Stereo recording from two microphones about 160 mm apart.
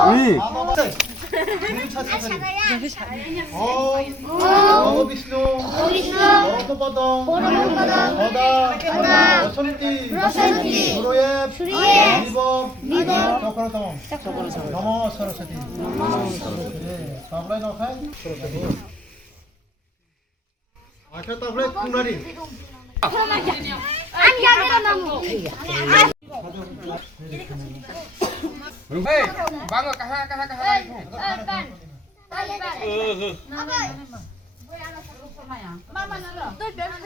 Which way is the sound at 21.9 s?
Centre (ahead or behind).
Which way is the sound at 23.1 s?
45° right (ahead or behind).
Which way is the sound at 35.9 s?
5° right (ahead or behind).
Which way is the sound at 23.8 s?
40° right (ahead or behind).